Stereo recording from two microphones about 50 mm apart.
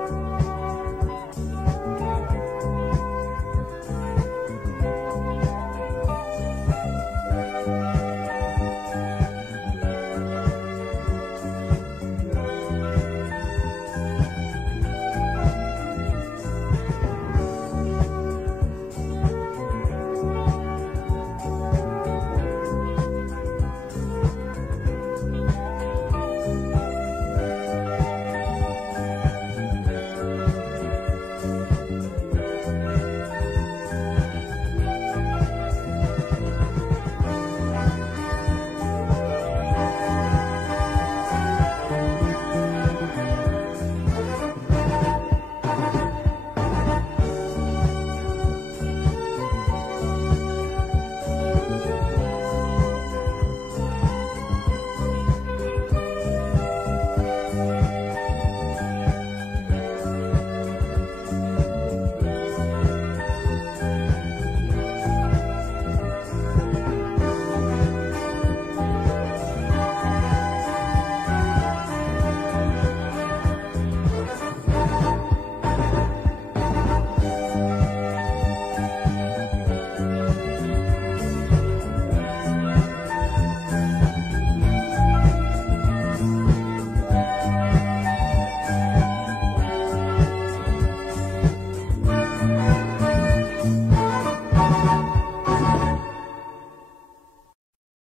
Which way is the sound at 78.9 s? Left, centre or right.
Left.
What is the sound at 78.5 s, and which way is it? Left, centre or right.
Music, centre.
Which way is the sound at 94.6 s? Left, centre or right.
Centre.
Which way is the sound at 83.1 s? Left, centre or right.
Centre.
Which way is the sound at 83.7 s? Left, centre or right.
Centre.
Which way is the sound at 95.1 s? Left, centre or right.
Left.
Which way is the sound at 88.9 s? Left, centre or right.
Left.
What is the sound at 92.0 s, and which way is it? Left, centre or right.
Music, left.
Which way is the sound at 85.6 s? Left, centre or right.
Left.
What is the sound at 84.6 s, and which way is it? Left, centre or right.
Music, centre.